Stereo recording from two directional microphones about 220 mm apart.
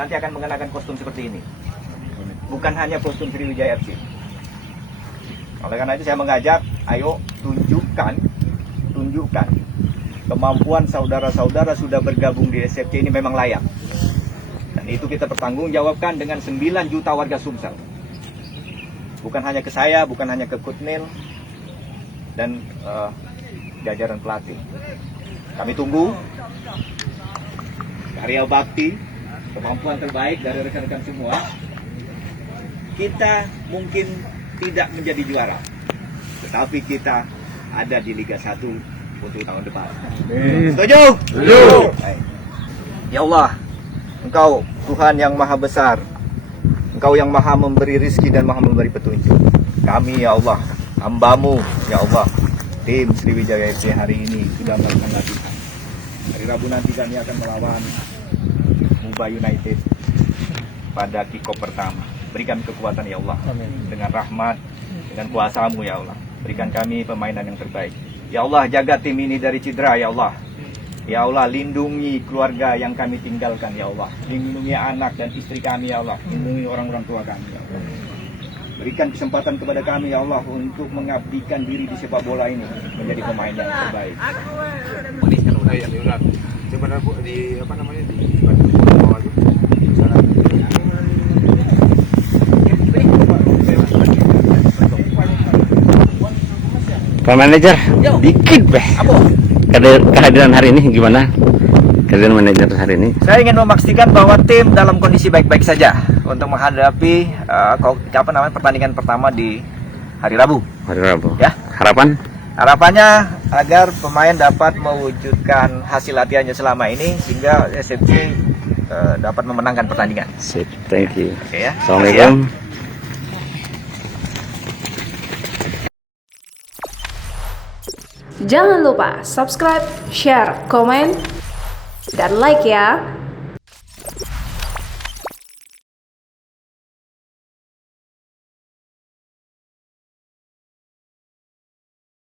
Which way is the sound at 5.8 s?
15° right (ahead or behind).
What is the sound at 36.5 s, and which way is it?
Speech, 50° right (ahead or behind).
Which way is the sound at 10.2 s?
5° right (ahead or behind).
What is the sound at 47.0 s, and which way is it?
A man's voice, centre (ahead or behind).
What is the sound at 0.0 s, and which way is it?
Speech, centre (ahead or behind).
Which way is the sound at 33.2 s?
50° right (ahead or behind).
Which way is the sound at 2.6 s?
5° right (ahead or behind).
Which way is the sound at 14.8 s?
Centre (ahead or behind).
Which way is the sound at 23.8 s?
15° right (ahead or behind).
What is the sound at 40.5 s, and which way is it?
Speech, 45° right (ahead or behind).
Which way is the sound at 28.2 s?
40° right (ahead or behind).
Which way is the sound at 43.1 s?
Centre (ahead or behind).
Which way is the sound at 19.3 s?
15° right (ahead or behind).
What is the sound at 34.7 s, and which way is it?
Speech, 50° right (ahead or behind).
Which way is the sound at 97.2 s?
5° right (ahead or behind).